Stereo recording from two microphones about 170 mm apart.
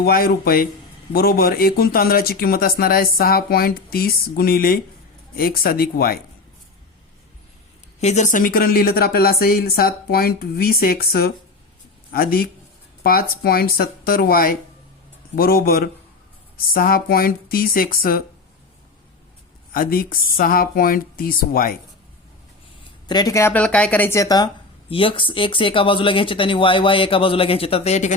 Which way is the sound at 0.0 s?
65° left (ahead or behind).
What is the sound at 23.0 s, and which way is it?
Speech, 20° left (ahead or behind).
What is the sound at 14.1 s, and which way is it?
Speech, 60° left (ahead or behind).